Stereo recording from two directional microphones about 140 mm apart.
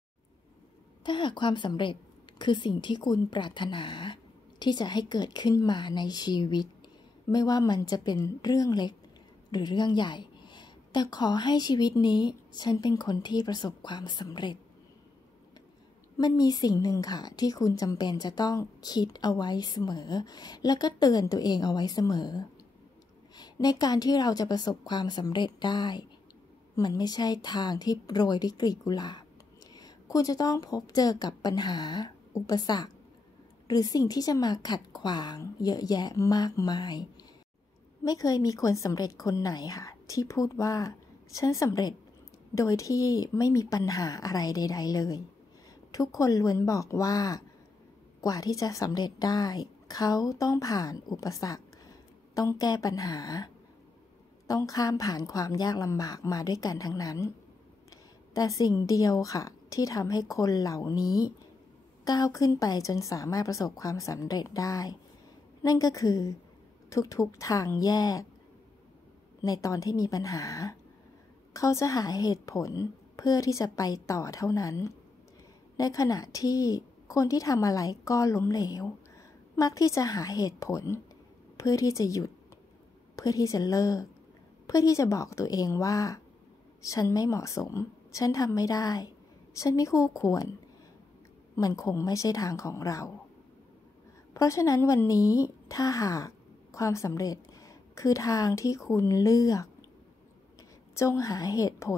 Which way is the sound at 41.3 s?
25° left (ahead or behind).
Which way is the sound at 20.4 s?
30° left (ahead or behind).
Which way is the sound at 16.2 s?
25° left (ahead or behind).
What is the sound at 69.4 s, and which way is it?
A woman's voice, 25° left (ahead or behind).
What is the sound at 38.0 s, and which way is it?
A woman's voice, 25° left (ahead or behind).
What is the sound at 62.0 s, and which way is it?
A woman's voice, 25° left (ahead or behind).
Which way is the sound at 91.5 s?
25° left (ahead or behind).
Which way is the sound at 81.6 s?
25° left (ahead or behind).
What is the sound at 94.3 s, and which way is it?
A woman's voice, 20° left (ahead or behind).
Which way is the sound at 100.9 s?
20° left (ahead or behind).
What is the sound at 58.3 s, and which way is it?
A woman's voice, 25° left (ahead or behind).